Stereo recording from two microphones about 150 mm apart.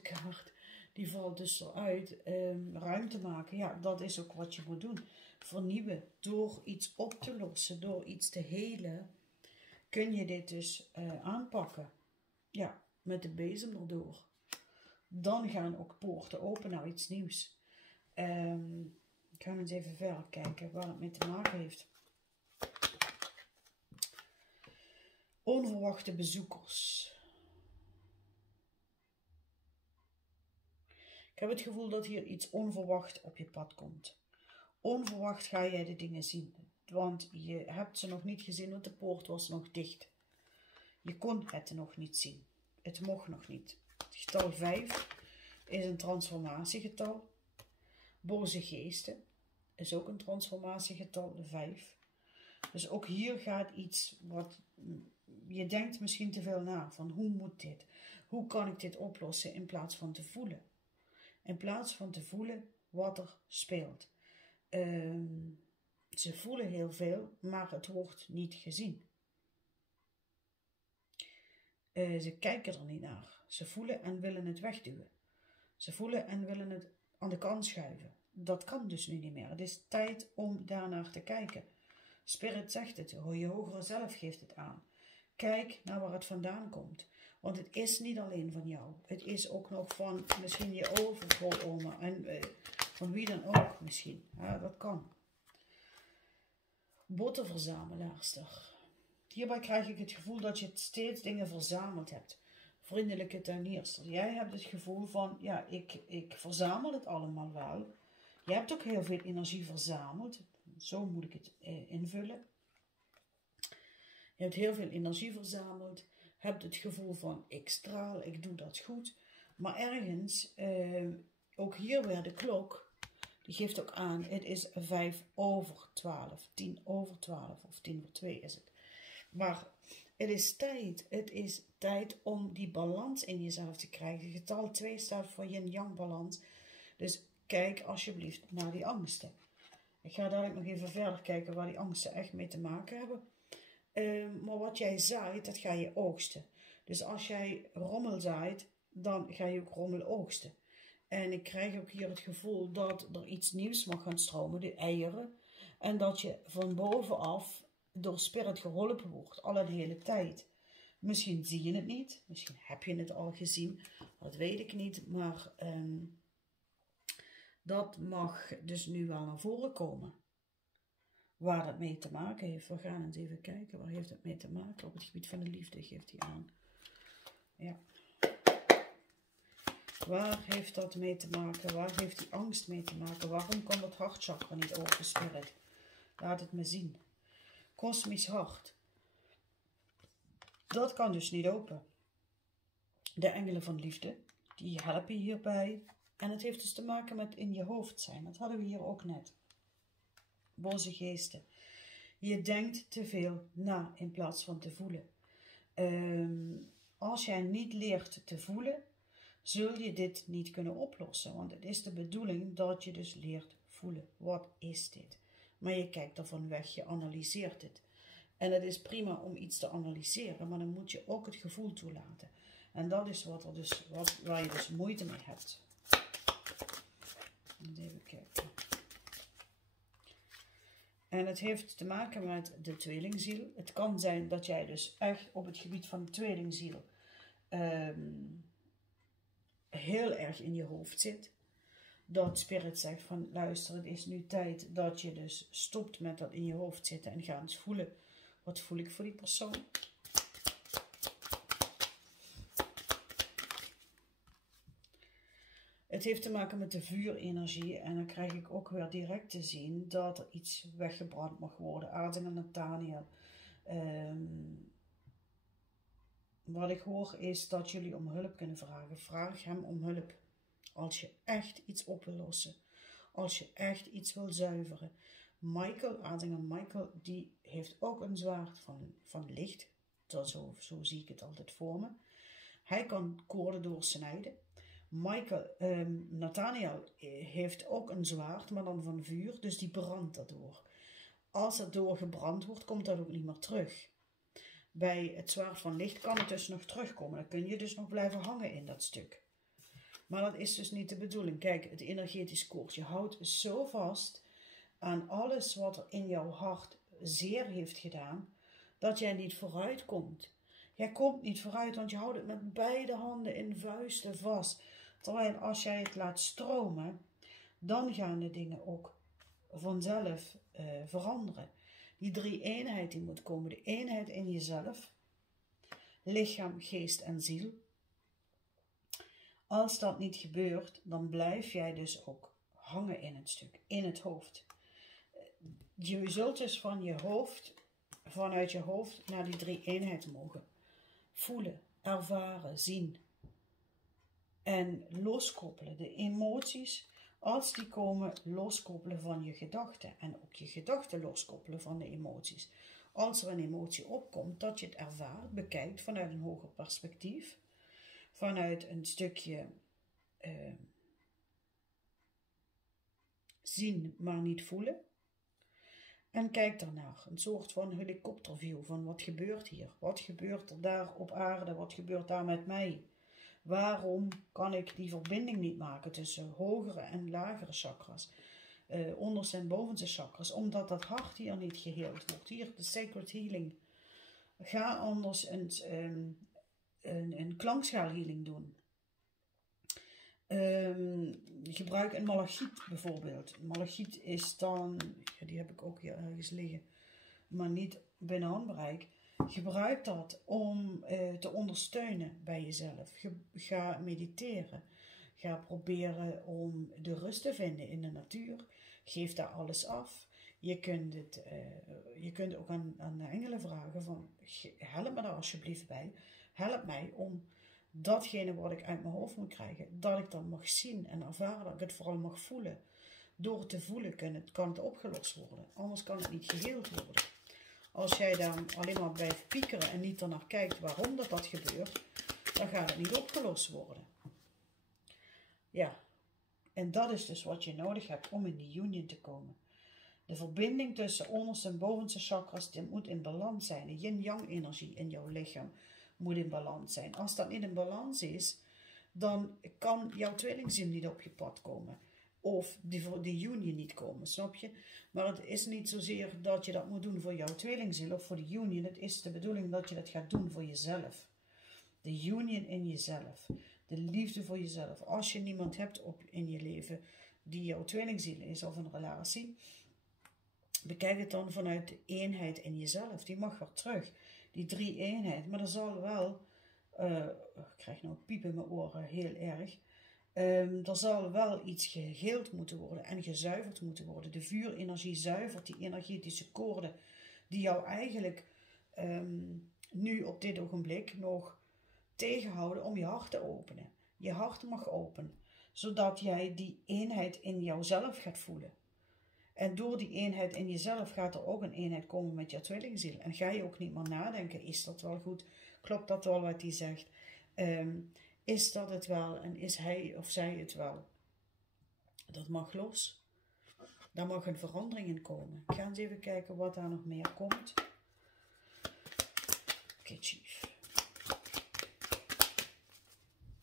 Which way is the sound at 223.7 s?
20° right (ahead or behind).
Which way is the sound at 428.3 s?
20° right (ahead or behind).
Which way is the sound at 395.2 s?
60° right (ahead or behind).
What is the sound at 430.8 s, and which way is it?
Speech, 25° right (ahead or behind).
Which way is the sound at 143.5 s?
55° right (ahead or behind).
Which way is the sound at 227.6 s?
50° right (ahead or behind).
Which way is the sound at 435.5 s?
60° right (ahead or behind).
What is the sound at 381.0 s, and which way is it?
Speech, 50° right (ahead or behind).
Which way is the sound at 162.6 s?
55° right (ahead or behind).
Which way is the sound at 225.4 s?
20° right (ahead or behind).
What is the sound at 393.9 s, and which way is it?
Speech, 45° right (ahead or behind).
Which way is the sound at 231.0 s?
55° right (ahead or behind).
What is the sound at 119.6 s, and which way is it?
Speech, 55° right (ahead or behind).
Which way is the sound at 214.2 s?
50° right (ahead or behind).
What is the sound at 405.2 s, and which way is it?
Speech, 50° right (ahead or behind).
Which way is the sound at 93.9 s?
55° right (ahead or behind).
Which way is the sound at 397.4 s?
50° right (ahead or behind).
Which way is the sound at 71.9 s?
55° right (ahead or behind).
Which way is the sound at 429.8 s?
60° right (ahead or behind).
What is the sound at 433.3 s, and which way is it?
Speech, 55° right (ahead or behind).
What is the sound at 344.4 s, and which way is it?
Speech, 45° right (ahead or behind).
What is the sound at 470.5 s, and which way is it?
Speech, 50° right (ahead or behind).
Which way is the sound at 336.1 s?
45° right (ahead or behind).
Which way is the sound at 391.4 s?
50° right (ahead or behind).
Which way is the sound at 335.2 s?
50° right (ahead or behind).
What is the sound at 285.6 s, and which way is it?
Speech, 50° right (ahead or behind).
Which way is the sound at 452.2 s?
55° right (ahead or behind).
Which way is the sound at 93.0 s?
40° right (ahead or behind).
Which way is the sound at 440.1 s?
45° right (ahead or behind).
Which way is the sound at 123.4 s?
40° right (ahead or behind).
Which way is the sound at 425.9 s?
20° right (ahead or behind).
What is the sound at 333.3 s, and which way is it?
Speech, 50° right (ahead or behind).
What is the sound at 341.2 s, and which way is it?
Speech, 45° right (ahead or behind).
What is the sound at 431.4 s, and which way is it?
Shuffling cards, 20° right (ahead or behind).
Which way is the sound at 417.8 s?
50° right (ahead or behind).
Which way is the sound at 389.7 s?
50° right (ahead or behind).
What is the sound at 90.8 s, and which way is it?
Speech, 25° right (ahead or behind).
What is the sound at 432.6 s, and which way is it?
Speech, 20° right (ahead or behind).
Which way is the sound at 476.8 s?
50° right (ahead or behind).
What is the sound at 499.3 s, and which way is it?
A woman's voice, 55° right (ahead or behind).